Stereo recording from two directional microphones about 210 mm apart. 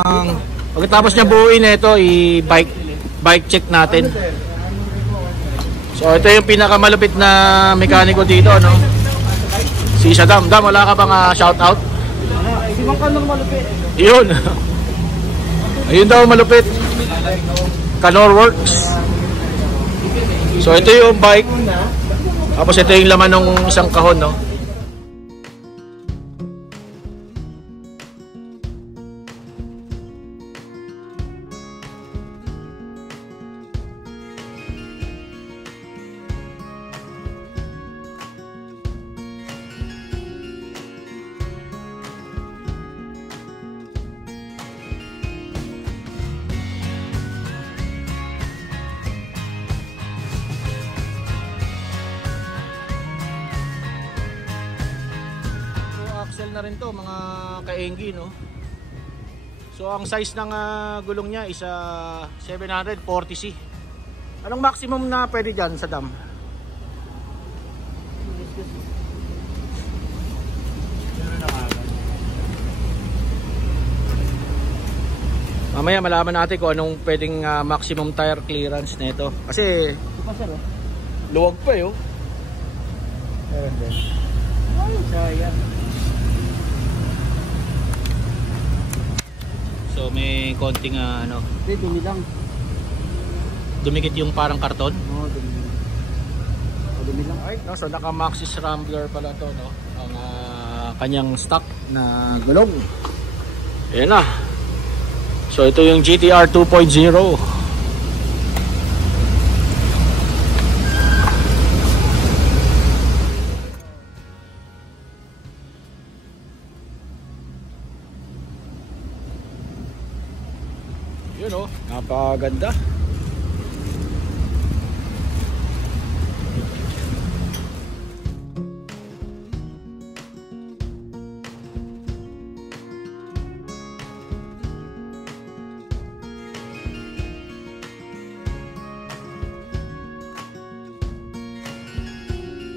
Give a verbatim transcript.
Pagkatapos niya buuin ito, i-bike bike check natin. So ito yung pinakamalupit na mekaniko dito, no? Si Sadam. Dam, wala ka bang uh, shout out? Si Bang Kanor malupit. Yun. Ayun daw malupit. Kanor Works. So ito yung bike. Tapos ito yung laman ng isang kahon, no? Axle na rin to mga kaenggi, no? So ang size ng uh, gulong niya is uh, seven forty C. Anong maximum na pwede dyan sa dam? Mamaya malaman natin kung anong pwedeng uh, maximum tire clearance nito. Kasi luwag pa eh, oh. Ay, sayang. So may konting uh, ano. Hindi, dumi lang. Dumikit yung parang karton? Oo, oh, dumi. Oh, dumi lang. Ay, no, so naka Maxxis Rambler pala to, no? Ang uh, kanyang stock na gulong. Ayan na. So ito yung G T R two point oh. Yun, oh, napakaganda.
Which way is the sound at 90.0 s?
Centre (ahead or behind).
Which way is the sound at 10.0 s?
Centre (ahead or behind).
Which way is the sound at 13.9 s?
Centre (ahead or behind).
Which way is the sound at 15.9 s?
Centre (ahead or behind).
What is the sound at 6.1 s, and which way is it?
Speech, centre (ahead or behind).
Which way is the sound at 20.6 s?
Centre (ahead or behind).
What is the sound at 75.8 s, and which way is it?
Speech, 5° left (ahead or behind).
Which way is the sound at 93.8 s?
Centre (ahead or behind).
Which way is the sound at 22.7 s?
Centre (ahead or behind).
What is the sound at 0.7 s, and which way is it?
Speech, 10° right (ahead or behind).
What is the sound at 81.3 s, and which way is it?
Speech, 40° left (ahead or behind).